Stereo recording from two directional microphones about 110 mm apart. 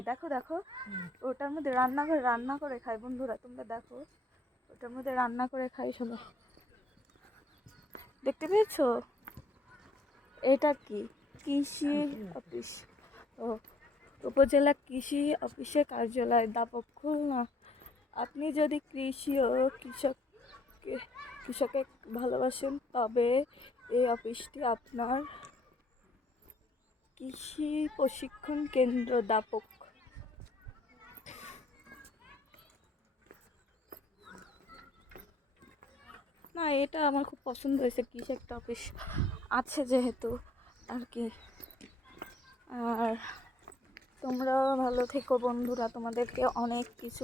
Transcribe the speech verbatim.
দেখো দেখো ওটার মধ্যে রান্না করে রান্না করে খাই বন্ধুরা, তোমরা দেখো ওটার মধ্যে রান্না করে খাই সবাই। দেখতে পেয়েছো? এটা কি কৃষি অফিস, ও উপজেলা কৃষি অফিসের কার্যালয় দাপক খুলনা। আপনি যদি কৃষি ও কৃষককে কৃষকে ভালোবাসেন তবে এই অফিসটি আপনার। কৃষি প্রশিক্ষণ কেন্দ্র দাপক। না এটা আমার খুব পছন্দ হয়েছে, কৃষি একটা অফিস আছে যেহেতু আর কি। আর তোমরাও ভালো থেকো বন্ধুরা, তোমাদেরকে অনেক কিছু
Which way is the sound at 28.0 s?
90° left.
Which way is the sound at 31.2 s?
90° left.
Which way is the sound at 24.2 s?
50° left (ahead or behind).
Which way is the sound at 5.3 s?
35° left (ahead or behind).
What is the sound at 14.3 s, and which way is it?
A child's voice, 90° left.